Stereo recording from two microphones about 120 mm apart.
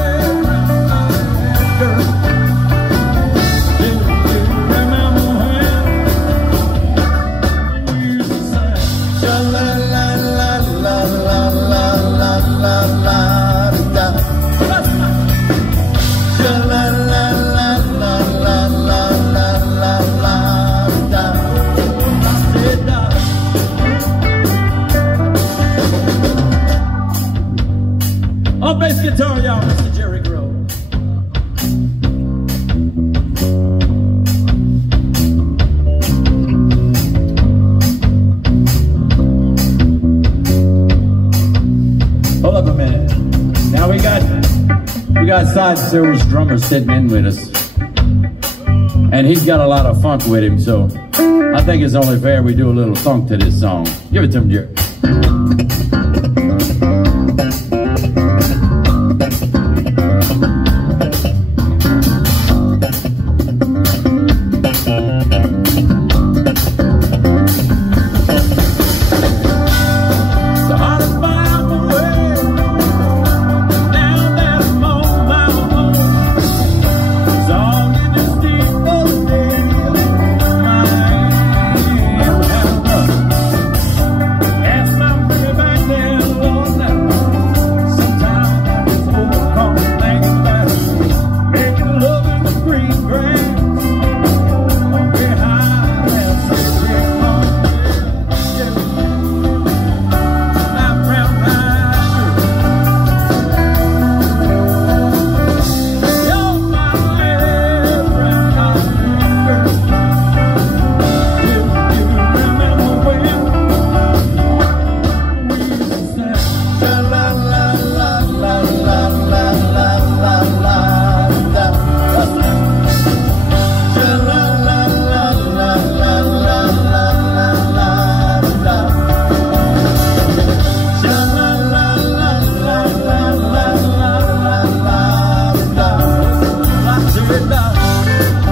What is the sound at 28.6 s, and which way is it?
Speech, 50° right (ahead or behind).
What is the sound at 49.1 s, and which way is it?
Speech, 60° right (ahead or behind).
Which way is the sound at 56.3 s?
55° right (ahead or behind).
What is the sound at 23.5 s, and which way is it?
Music, 50° right (ahead or behind).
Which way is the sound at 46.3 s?
50° right (ahead or behind).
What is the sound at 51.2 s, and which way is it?
Speech, 55° right (ahead or behind).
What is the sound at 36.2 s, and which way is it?
Music, 65° right (ahead or behind).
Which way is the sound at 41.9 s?
65° right (ahead or behind).